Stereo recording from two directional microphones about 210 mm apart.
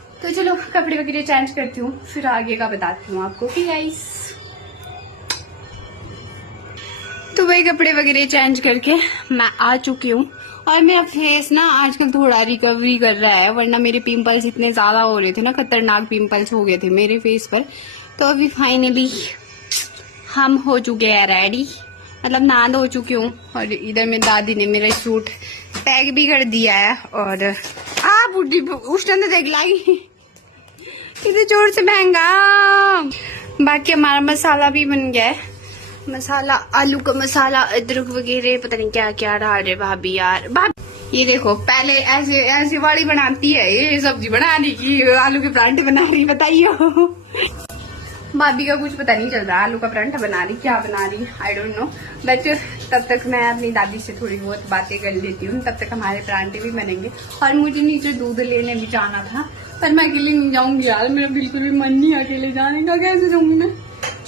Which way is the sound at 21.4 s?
30° left (ahead or behind).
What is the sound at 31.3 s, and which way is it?
A woman's voice, 15° left (ahead or behind).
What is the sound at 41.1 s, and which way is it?
A woman's voice, 25° left (ahead or behind).